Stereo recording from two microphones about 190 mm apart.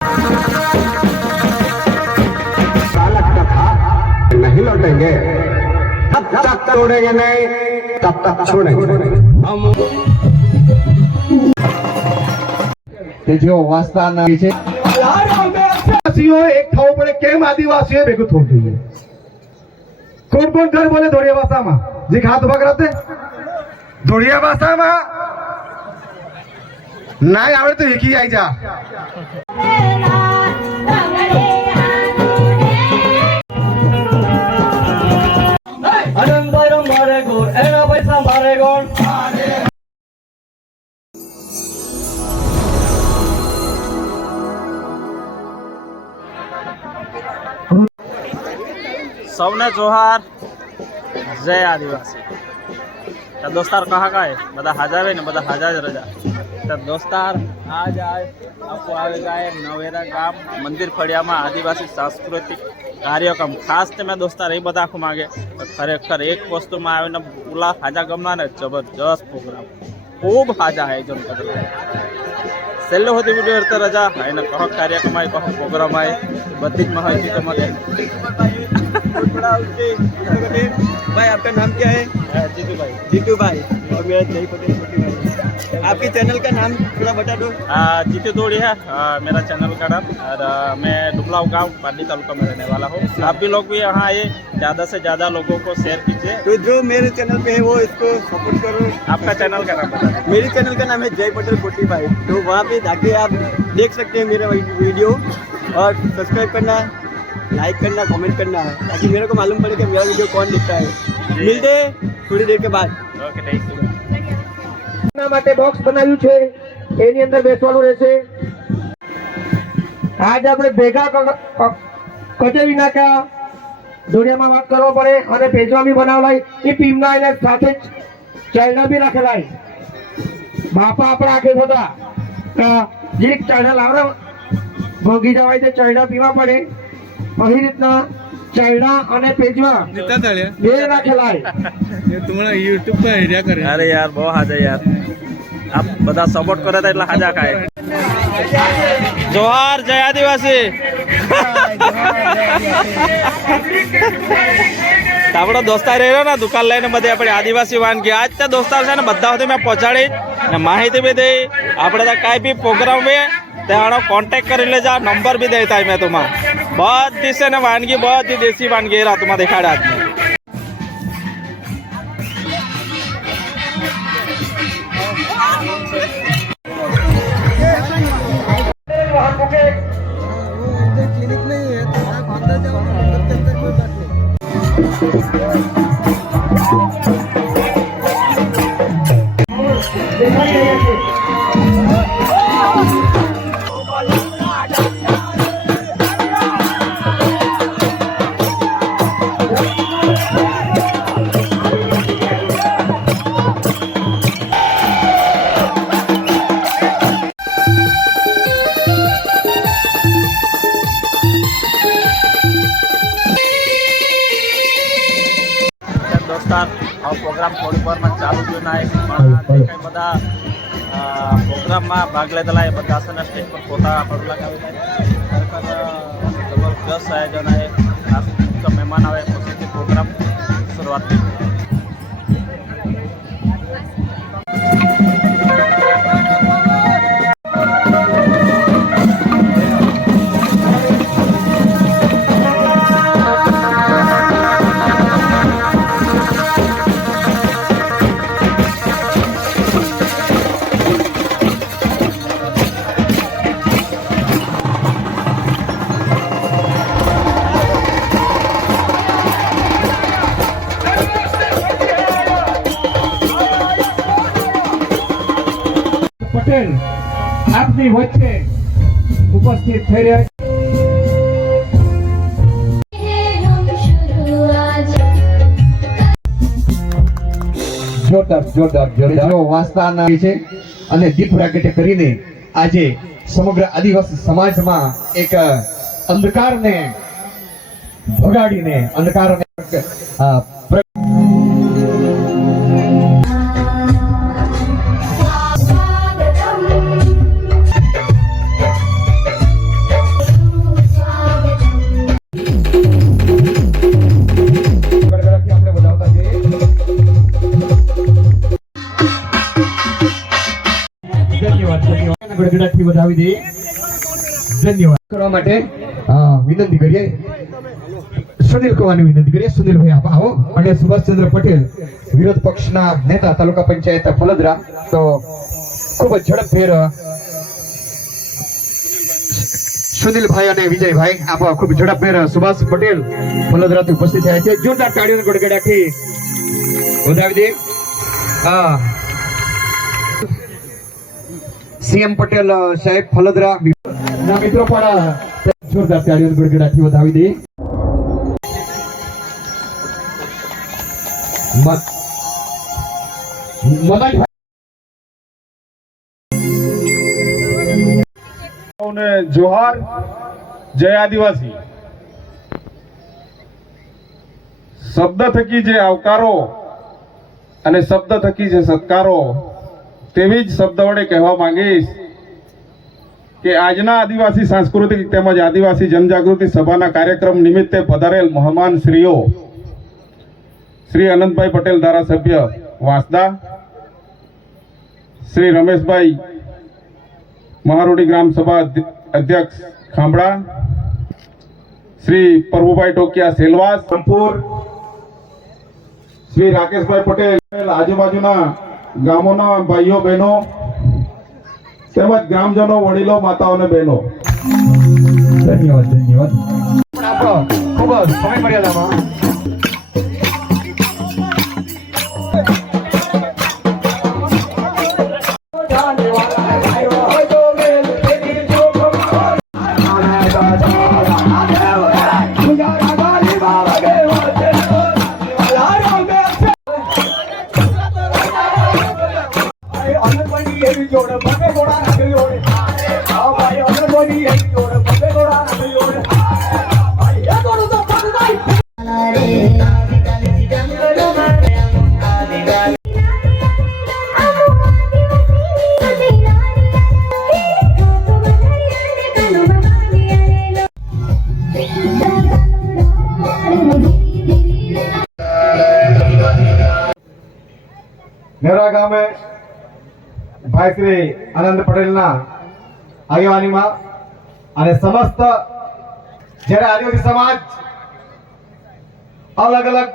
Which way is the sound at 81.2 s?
65° left (ahead or behind).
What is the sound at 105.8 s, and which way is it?
A man's voice, 25° left (ahead or behind).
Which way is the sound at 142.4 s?
60° right (ahead or behind).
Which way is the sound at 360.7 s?
5° right (ahead or behind).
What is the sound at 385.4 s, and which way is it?
A man's voice, 5° right (ahead or behind).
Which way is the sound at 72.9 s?
20° left (ahead or behind).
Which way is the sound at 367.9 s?
10° right (ahead or behind).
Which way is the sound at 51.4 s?
15° left (ahead or behind).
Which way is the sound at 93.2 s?
25° left (ahead or behind).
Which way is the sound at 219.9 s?
15° left (ahead or behind).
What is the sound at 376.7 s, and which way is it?
A man's voice, 5° right (ahead or behind).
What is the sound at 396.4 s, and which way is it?
A man's voice, 35° left (ahead or behind).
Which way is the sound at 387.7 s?
5° right (ahead or behind).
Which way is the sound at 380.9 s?
5° right (ahead or behind).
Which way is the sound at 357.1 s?
50° left (ahead or behind).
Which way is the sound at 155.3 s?
Centre (ahead or behind).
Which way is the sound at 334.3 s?
30° right (ahead or behind).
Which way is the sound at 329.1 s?
20° right (ahead or behind).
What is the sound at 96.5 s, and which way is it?
Speech, 55° left (ahead or behind).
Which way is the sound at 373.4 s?
5° right (ahead or behind).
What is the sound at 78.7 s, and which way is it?
Speech, 20° left (ahead or behind).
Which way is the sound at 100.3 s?
25° left (ahead or behind).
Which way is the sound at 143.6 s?
15° right (ahead or behind).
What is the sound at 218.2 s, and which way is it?
Speech, 15° left (ahead or behind).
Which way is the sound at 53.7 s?
20° left (ahead or behind).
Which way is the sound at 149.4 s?
Centre (ahead or behind).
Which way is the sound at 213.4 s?
60° right (ahead or behind).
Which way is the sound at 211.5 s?
25° right (ahead or behind).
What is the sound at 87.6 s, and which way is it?
Speech, 25° left (ahead or behind).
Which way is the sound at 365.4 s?
10° right (ahead or behind).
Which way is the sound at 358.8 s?
5° right (ahead or behind).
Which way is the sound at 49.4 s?
20° left (ahead or behind).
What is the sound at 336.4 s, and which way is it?
Music, 60° right (ahead or behind).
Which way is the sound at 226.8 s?
15° left (ahead or behind).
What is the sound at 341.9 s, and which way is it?
A man's voice, 45° right (ahead or behind).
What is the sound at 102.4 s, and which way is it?
A man's voice, 25° left (ahead or behind).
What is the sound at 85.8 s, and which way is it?
Speech, 50° left (ahead or behind).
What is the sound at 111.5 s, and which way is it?
Speech, 35° left (ahead or behind).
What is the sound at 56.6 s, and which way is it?
A man's voice, 20° left (ahead or behind).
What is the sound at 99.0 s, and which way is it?
Speech, 15° left (ahead or behind).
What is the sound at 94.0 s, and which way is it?
A man's voice, 20° left (ahead or behind).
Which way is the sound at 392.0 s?
5° right (ahead or behind).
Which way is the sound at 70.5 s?
20° left (ahead or behind).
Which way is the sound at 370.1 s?
10° right (ahead or behind).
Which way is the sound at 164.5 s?
5° right (ahead or behind).